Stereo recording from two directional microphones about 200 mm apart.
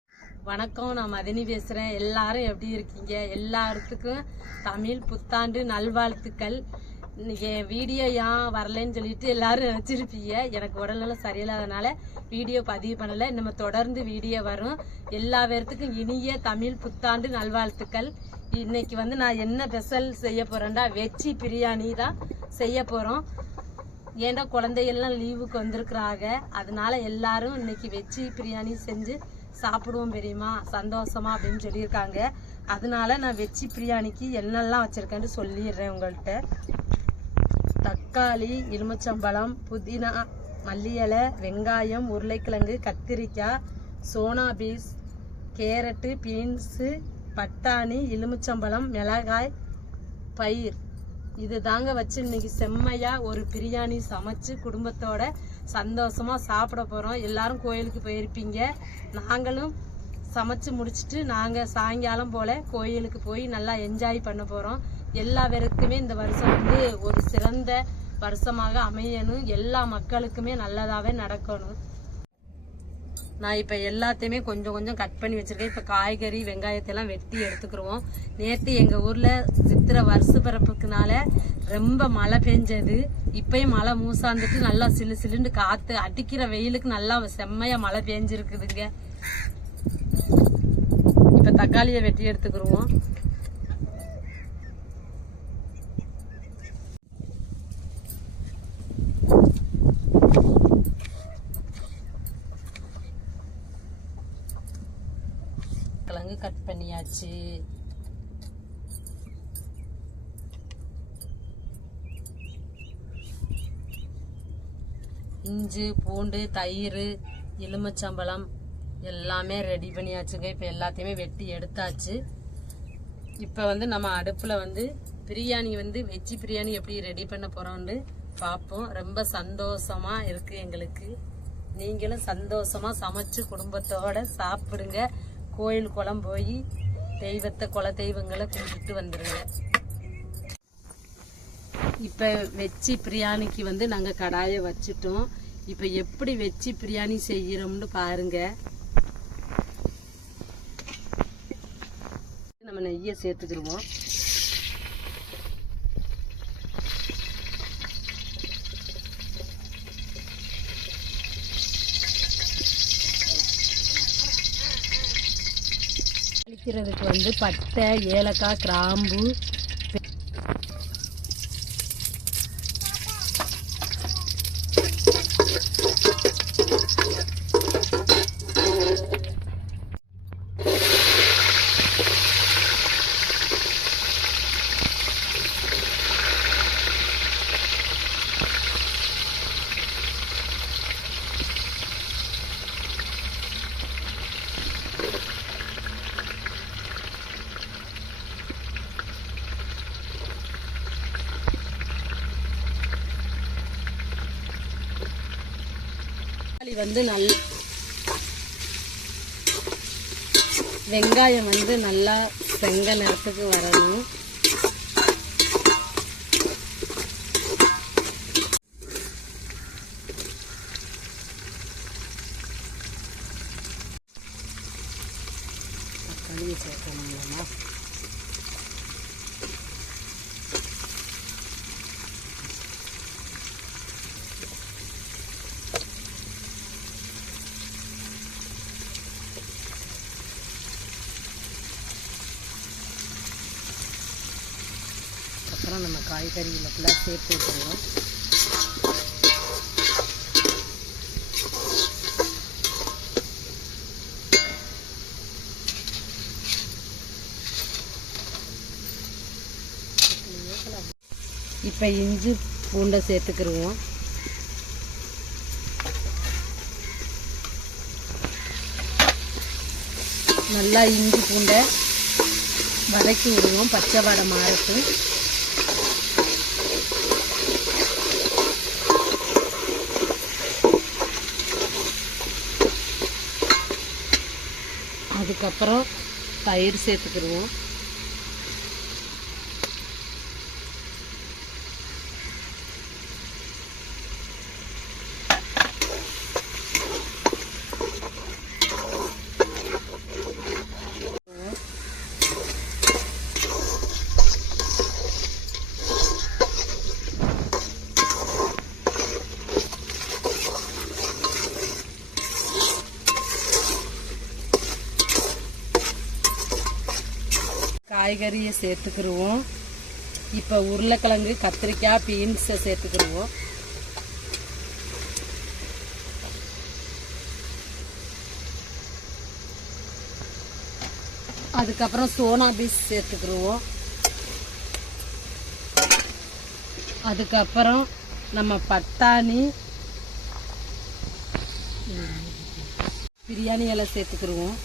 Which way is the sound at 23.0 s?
10° left (ahead or behind).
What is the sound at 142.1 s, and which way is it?
Speech, 10° right (ahead or behind).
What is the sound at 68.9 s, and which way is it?
Speech, 10° left (ahead or behind).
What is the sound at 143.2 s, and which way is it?
Speech, 10° left (ahead or behind).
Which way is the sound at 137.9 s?
5° left (ahead or behind).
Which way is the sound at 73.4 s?
5° left (ahead or behind).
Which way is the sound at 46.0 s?
15° left (ahead or behind).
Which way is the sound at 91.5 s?
Centre (ahead or behind).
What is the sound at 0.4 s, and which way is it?
Speech, 10° left (ahead or behind).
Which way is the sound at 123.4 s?
Centre (ahead or behind).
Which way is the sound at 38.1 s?
15° left (ahead or behind).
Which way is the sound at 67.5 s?
10° left (ahead or behind).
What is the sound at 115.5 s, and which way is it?
Speech, centre (ahead or behind).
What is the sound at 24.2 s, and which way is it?
A woman's voice, 10° left (ahead or behind).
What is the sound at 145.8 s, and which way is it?
Speech, 10° left (ahead or behind).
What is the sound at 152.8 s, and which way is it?
Speech, centre (ahead or behind).